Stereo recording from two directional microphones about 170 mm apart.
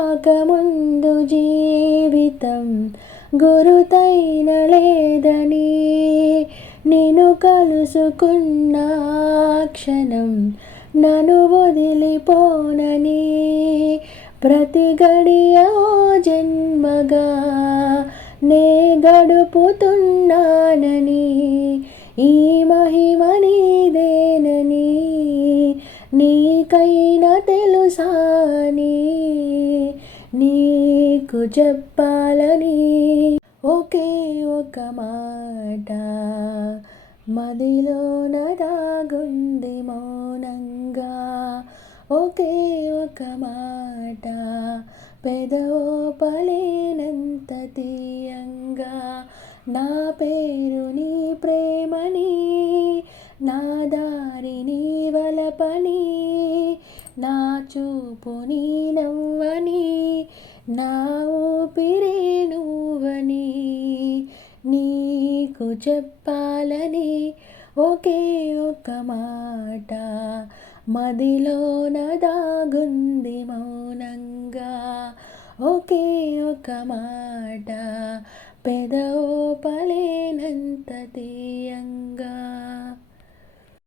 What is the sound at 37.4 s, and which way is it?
Music, 20° left (ahead or behind).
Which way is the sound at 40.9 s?
15° left (ahead or behind).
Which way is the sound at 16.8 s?
10° left (ahead or behind).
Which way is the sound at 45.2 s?
15° left (ahead or behind).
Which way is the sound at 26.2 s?
15° left (ahead or behind).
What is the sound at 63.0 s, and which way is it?
Music, 10° left (ahead or behind).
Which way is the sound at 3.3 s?
15° left (ahead or behind).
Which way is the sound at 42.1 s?
15° left (ahead or behind).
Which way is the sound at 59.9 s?
15° left (ahead or behind).